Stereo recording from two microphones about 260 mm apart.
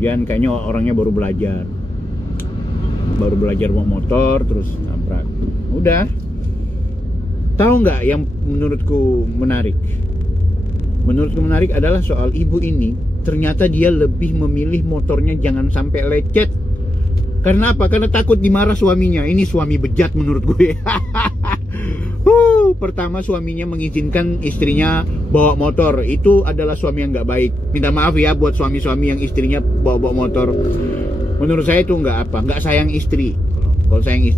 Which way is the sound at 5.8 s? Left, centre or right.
Centre.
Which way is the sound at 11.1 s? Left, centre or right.
Centre.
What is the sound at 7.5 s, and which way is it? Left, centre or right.
A man's voice, centre.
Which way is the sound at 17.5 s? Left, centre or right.
Centre.